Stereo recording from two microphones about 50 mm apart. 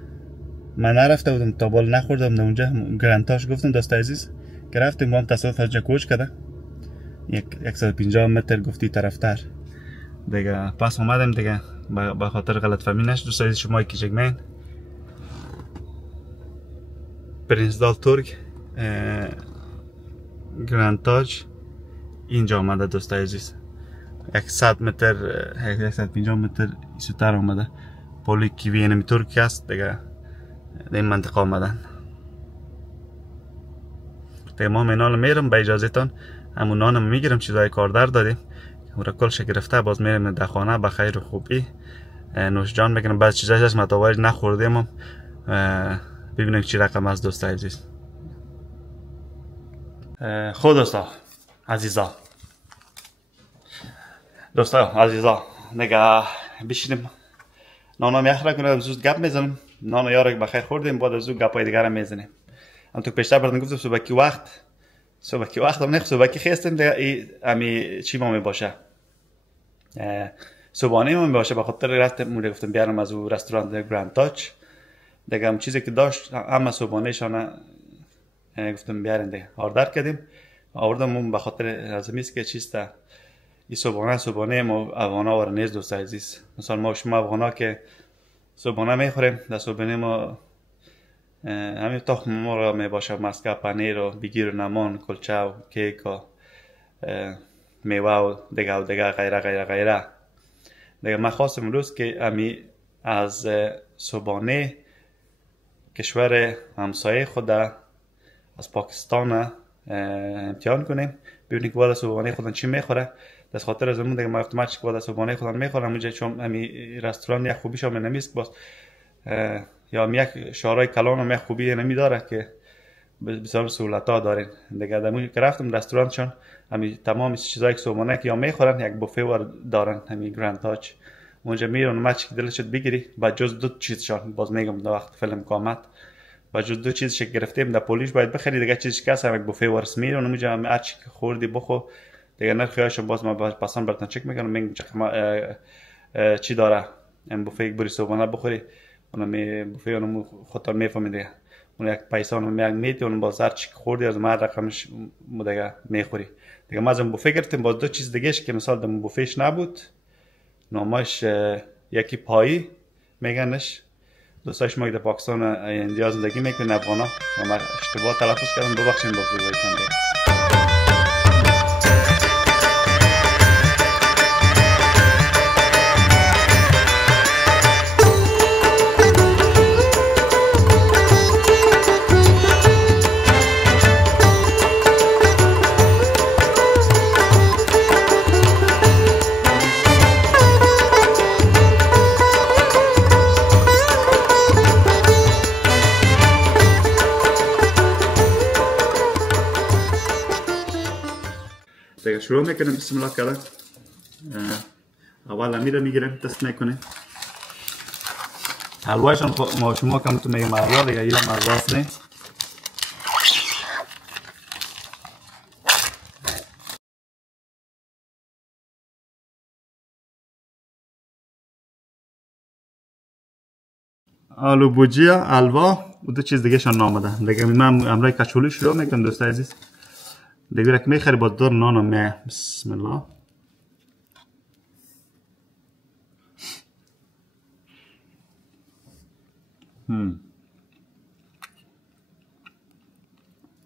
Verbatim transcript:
من نرفته بودم تا بال نخوردم در اونجا گرانتاش گفتم دوست عزیز که رفتیم با هم تصادف از جا کوچ کده یک صد و پنجاه متر گفتی طرفتر دیگه پس اومدم دیگه به خاطر غلط فهمی نشد. دوست عزیز شما کیچکمن پرنسدال تورک گرانتاج اینجا آمده دوست عزیز صد متر صد و پنجاه متر سوتر آمده پولی کیوی اینمی ترک است دیگه در این منطقه آمدن دیگه ما منال میرم به اجازه تان همون نانم میگیرم چیزای کاردر دادیم او را کلش گرفته باز میرم در خانه به خیر و خوبی نوش جان بگیرم بعض چیزای هست متوارج نخوردیم هم ببینیم چی رقم است دوست عزیز. خود دوستا عزیزا دوستا عزیزا نگه بشینیم نانا میخره کنه زود گپ میزنم نانا یارک بخیر خوردیم بعد از او گپای دیگر هم میزنیم. هم تو پیشتر بردن گفتم صبحکی وقت صبحکی وقت هم نخ صبحکی خیستیم دیگه امی چی ما می باشه صبحانه ما می باشه به خاطر رفتم موری گفتم بیارم از او رستوران گرانتاج دیگه هم چیزی که داشت همه صبحانه شانه گفتم بیارن دیگه آردر کردیم آوردم به خاطر لازمیست که چیسته این صبحانه صبحانه ما افغانا واره نیست دوست عزیز. مثلا ما شما افغانا که صبحانه میخوریم در صبحانه ما همین تخم مرغ می باشه مسکه پنیر و بگیر و نمان کلچه و کیک و میوه و دیگه و دیگه غیره غیره غیره دیگه من خواستم امروز که امی از صبحانه کشور همسایه خود از پاکستان امتحان کنیم ببینیم که بعد از صبحانه خودن چی میخوره. دست خاطر از اون دیگه ما گفتم که بعد از صبحانه خودن میخورم اونجا چون امی رستوران یک خوبیش هم نمیست باز یا هم یک شارای کلان هم یک خوبی نمیداره که بسیار سهولت ها دارین دیگه دمون که رفتم رستوران چون همی تمام چیزایی که صبحانه که یا میخورن یک بوفه وار دارن همی گرانتاج اونجا میرون مچ که دلشت بگیری با جز دو چیزشان باز میگم در وقت فیلم کامت با جز دو چیزش گرفتیم در پولیش باید بخری دیگه چیزی که هست یک بوفه وارس میرون اونجا هم هر چی خوردی بخو دیگه نرخیاشو باز ما پسند براتون چک میکنم میگم چی داره این بوفه یک بری صبحانه بخوری اونم می بوفه اونم خودتان میفهمید دیگه اون یک پیسه اونم یک میتی اون باز هر چی خوردی از ما رقمش دیگه میخوری دیگه ما از اون بوفه گرفتیم باز دو چیز دیگهش که مثال در بوفهش نبود نامش یکی پایی میگنش دوستاش ما که در پاکستان اندیا زندگی میکنن افغانا و من اشتباه تلفظ کردم ببخشید با بزرگیتون دیگه دیگه شروع میکنم بسم الله کردن اول امیره میگیرم دست میکنه حلوایشان ما شما کم تو میگه مرزا دیگه ایلا مرزا هست نه آلو بوجیا حلوا و دو چیز دیگه شان نامده دیگه من امرای کچولی شروع میکنم دوست عزیز دیگه که میخری با دور نانم می بسم الله هم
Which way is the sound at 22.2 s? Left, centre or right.
Centre.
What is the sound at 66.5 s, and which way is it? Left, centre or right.
Speech, centre.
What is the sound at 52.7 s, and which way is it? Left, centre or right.
Computer keyboard, centre.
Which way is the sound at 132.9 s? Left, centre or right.
Centre.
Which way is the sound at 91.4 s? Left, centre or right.
Centre.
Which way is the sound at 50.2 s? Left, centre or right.
Centre.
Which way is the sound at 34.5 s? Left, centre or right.
Centre.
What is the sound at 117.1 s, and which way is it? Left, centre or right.
Speech, centre.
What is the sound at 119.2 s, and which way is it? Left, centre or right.
Speech, centre.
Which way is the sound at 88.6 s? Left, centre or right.
Centre.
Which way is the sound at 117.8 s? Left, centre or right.
Centre.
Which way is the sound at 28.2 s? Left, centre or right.
Centre.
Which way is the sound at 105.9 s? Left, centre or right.
Centre.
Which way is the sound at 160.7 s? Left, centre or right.
Centre.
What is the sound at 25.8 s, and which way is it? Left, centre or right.
Speech, centre.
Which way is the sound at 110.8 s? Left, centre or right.
Centre.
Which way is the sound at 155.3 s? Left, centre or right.
Centre.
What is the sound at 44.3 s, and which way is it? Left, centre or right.
Speech, centre.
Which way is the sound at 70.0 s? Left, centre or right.
Centre.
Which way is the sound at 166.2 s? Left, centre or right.
Centre.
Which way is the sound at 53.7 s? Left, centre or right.
Centre.